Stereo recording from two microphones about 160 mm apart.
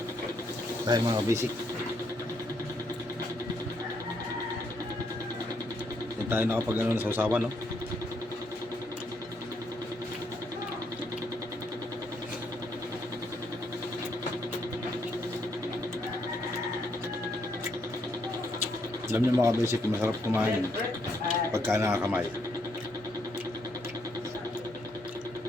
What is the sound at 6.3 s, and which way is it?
Speech, 15° right (ahead or behind).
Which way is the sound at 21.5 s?
15° right (ahead or behind).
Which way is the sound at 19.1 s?
20° right (ahead or behind).